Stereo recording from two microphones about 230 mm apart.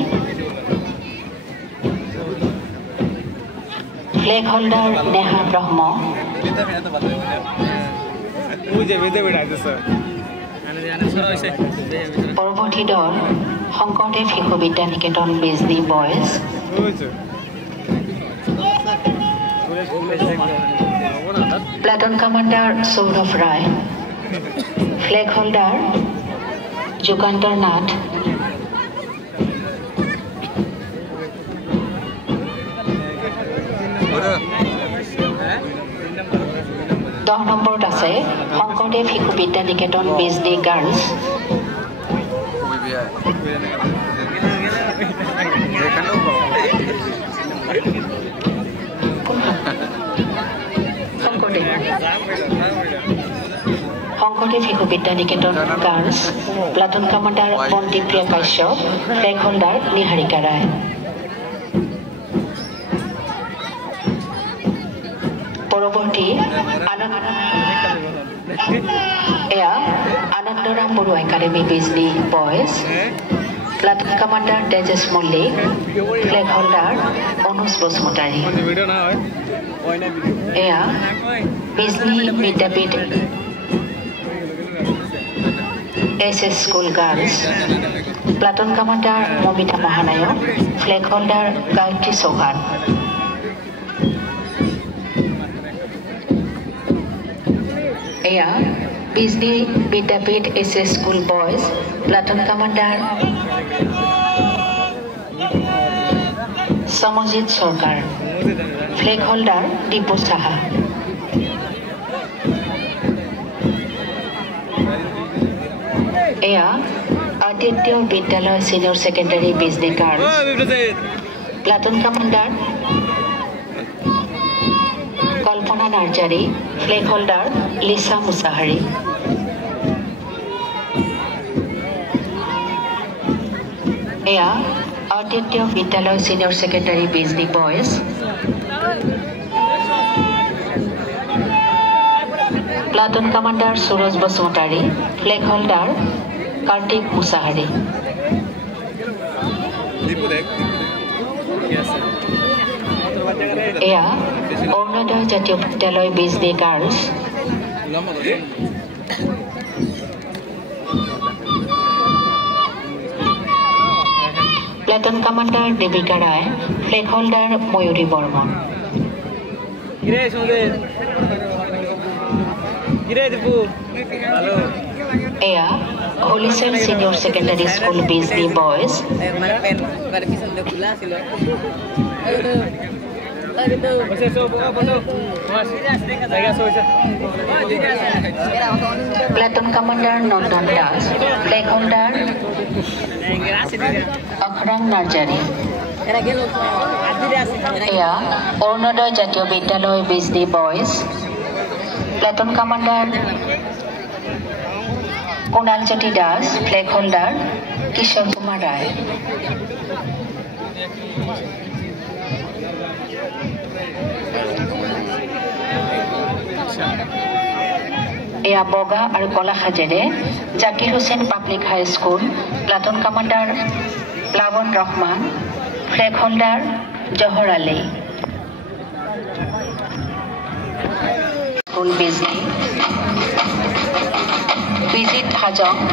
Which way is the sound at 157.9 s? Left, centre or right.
Right.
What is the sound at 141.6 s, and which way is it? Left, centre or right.
Run, right.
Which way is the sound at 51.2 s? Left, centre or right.
Right.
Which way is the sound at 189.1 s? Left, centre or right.
Right.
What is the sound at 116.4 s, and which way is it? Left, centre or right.
A woman's voice, right.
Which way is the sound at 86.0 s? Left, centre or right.
Right.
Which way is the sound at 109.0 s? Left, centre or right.
Right.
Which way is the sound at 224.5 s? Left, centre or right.
Right.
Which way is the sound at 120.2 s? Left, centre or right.
Right.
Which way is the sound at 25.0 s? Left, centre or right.
Right.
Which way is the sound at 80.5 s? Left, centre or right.
Right.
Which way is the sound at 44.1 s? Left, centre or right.
Right.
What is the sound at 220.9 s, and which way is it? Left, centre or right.
A woman's voice, right.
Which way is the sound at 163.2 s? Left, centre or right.
Right.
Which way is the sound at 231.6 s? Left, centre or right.
Right.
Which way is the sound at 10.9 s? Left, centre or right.
Right.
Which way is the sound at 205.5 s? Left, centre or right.
Right.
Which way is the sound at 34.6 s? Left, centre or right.
Right.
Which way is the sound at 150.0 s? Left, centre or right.
Right.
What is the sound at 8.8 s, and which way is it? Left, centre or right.
Speech, left.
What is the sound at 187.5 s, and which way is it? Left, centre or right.
A man's voice, right.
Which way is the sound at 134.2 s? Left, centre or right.
Right.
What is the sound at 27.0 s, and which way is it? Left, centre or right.
A man's voice, right.